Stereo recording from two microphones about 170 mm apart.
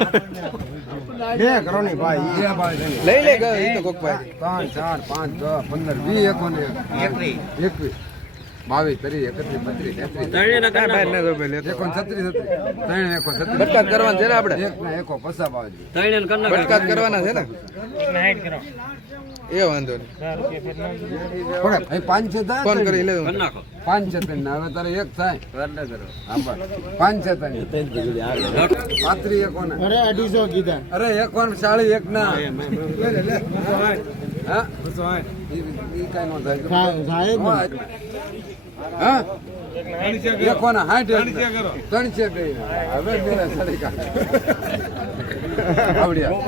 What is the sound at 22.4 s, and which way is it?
Speech, 40° right (ahead or behind).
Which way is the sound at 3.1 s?
35° right (ahead or behind).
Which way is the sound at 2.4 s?
15° right (ahead or behind).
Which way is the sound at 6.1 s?
25° right (ahead or behind).